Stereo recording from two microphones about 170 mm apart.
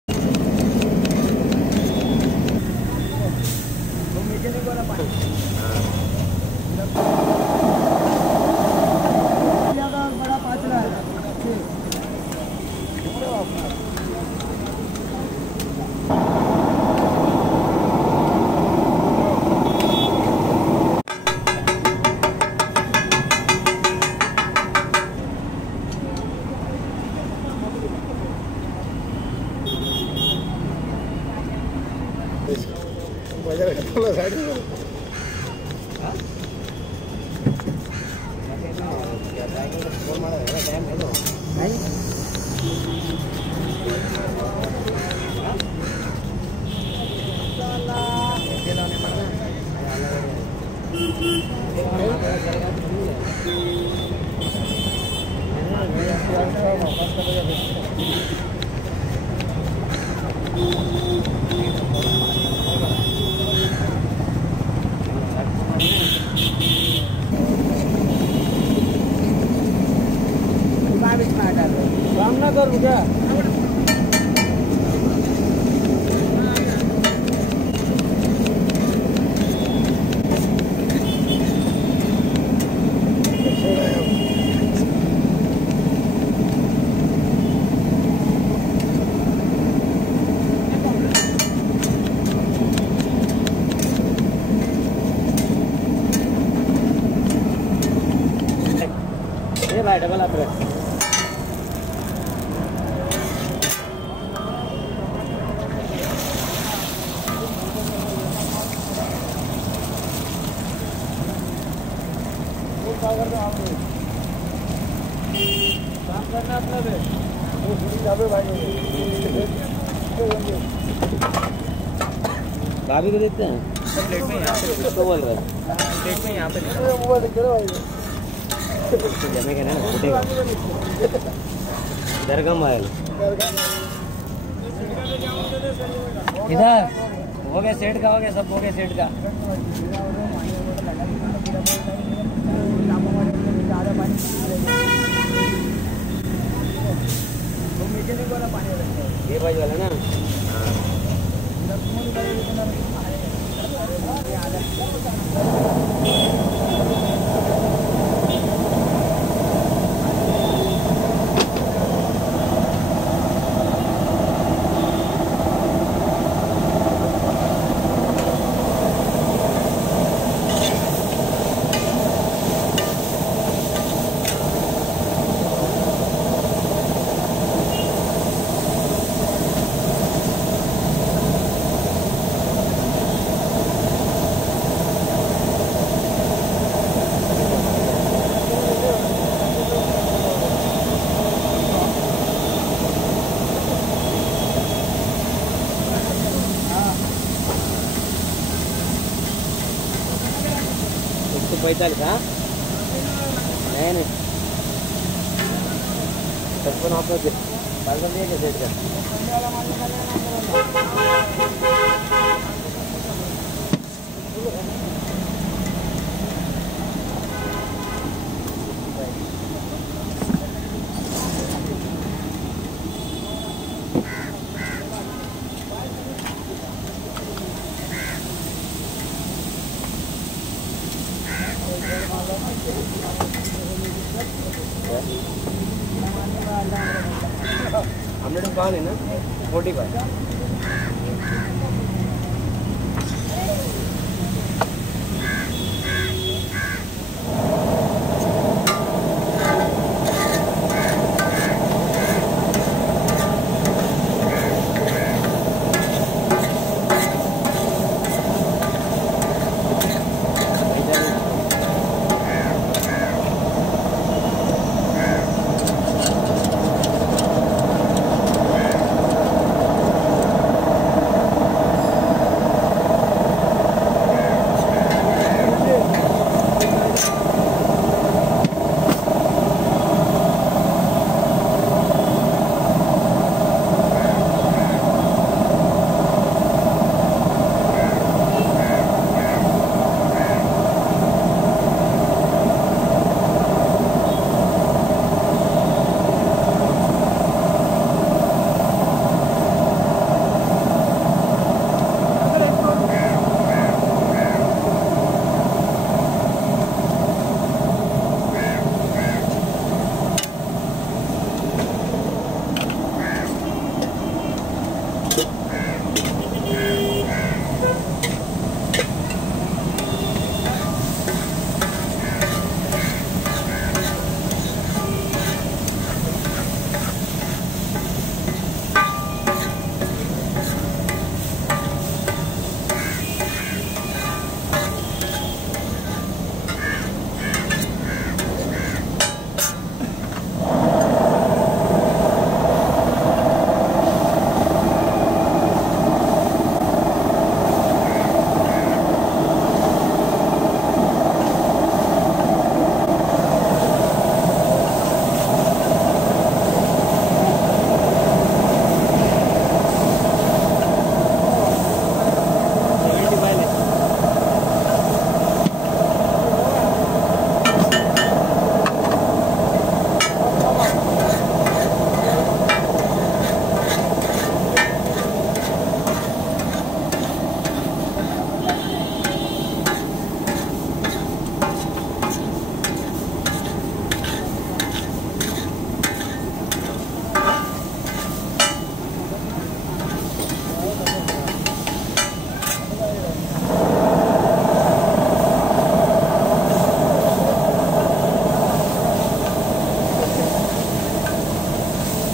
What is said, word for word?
रामनगर हो गया ये भाई डबल आप काम करना अपना बे वो जाबे भाई भाभी को देखते हैं प्लेट में यहाँ पे तो बोल रहा है प्लेट में यहाँ पे वो देख रहा भाई जमे के ना उठेगा दरगाह आयल इधर हो गया सेट का हो गया सब हो गया सेट का ये भाई वाला ना पैंतालीस हाँ नहीं नहीं पचपन आप लोग पार्सल दिए क्या सेट का हंड्रेड पान है ना फोर्टी फाइव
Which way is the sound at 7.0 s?
Centre (ahead or behind).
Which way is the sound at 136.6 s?
55° left (ahead or behind).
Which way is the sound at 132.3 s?
40° left (ahead or behind).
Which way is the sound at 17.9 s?
Centre (ahead or behind).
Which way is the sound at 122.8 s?
40° left (ahead or behind).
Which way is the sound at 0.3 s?
Centre (ahead or behind).